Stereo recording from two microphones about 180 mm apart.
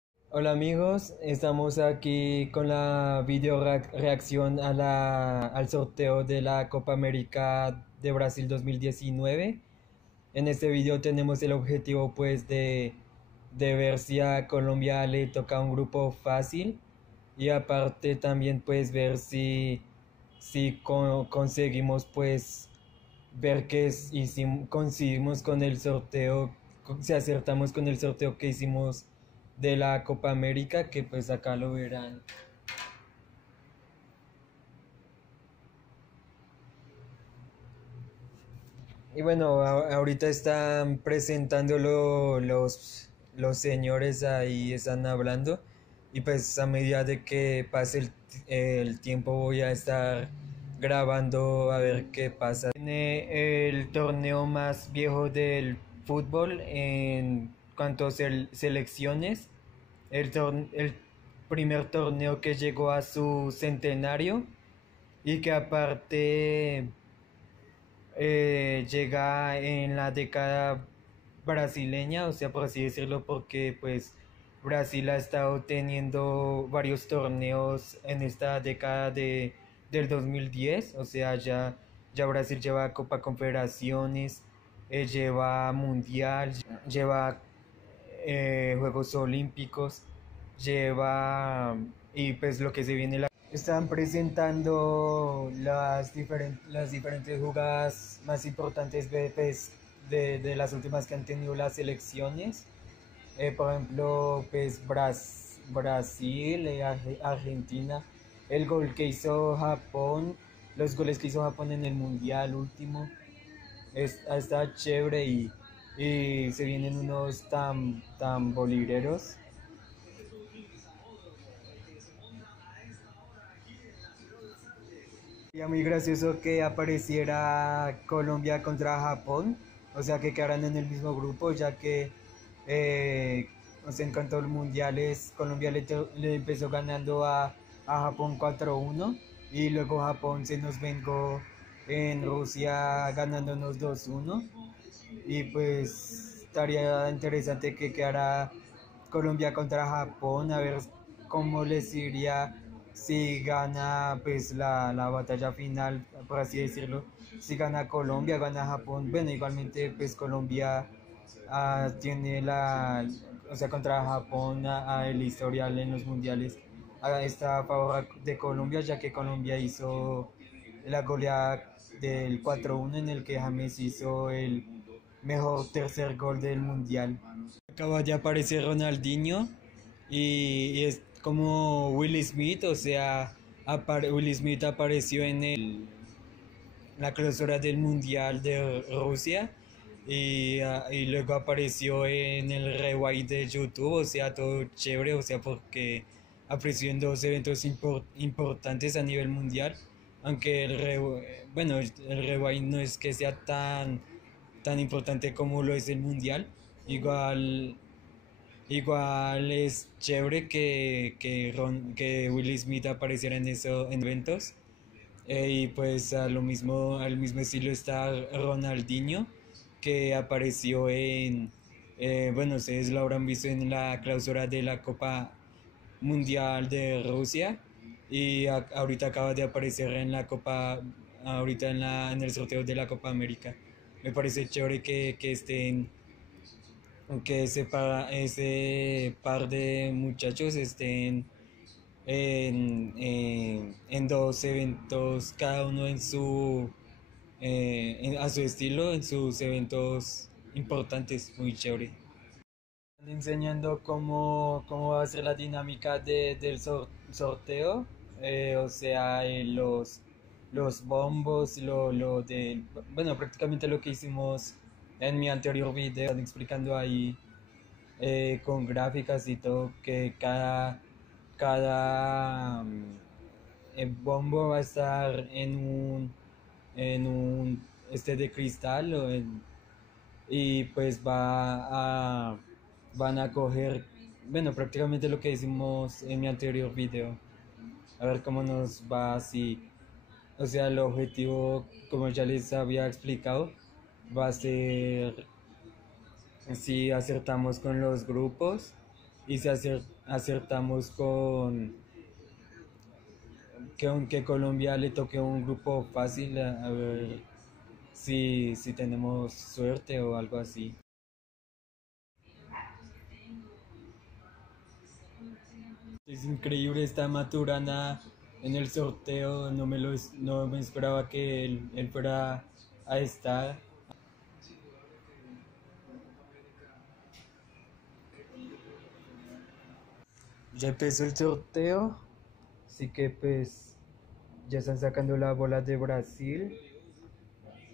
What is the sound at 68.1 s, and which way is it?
Speech, 10° left (ahead or behind).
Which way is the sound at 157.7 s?
5° left (ahead or behind).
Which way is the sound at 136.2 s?
5° left (ahead or behind).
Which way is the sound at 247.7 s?
25° left (ahead or behind).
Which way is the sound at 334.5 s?
15° right (ahead or behind).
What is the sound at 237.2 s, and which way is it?
Speech, 25° left (ahead or behind).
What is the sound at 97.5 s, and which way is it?
Speech, 10° left (ahead or behind).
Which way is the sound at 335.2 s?
5° left (ahead or behind).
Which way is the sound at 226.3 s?
25° left (ahead or behind).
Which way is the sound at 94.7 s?
15° left (ahead or behind).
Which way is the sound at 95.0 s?
5° left (ahead or behind).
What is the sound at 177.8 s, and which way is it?
Speech, 25° left (ahead or behind).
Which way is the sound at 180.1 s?
20° left (ahead or behind).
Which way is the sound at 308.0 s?
15° left (ahead or behind).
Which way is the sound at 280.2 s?
15° left (ahead or behind).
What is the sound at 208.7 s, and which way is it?
Speech, 25° left (ahead or behind).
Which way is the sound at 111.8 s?
10° left (ahead or behind).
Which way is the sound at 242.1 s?
25° left (ahead or behind).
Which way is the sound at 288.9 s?
15° left (ahead or behind).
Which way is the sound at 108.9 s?
10° left (ahead or behind).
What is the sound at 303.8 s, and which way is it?
Speech, 20° left (ahead or behind).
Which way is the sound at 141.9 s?
5° left (ahead or behind).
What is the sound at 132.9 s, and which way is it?
Speech, centre (ahead or behind).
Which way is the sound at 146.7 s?
10° left (ahead or behind).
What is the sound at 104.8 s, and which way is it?
Speech, 10° left (ahead or behind).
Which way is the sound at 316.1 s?
20° left (ahead or behind).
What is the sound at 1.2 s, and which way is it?
Speech, 5° left (ahead or behind).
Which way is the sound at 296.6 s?
15° left (ahead or behind).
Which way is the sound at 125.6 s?
Centre (ahead or behind).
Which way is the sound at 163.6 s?
15° left (ahead or behind).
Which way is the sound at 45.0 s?
5° left (ahead or behind).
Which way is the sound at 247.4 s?
25° left (ahead or behind).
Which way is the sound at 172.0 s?
5° left (ahead or behind).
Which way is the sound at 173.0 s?
10° left (ahead or behind).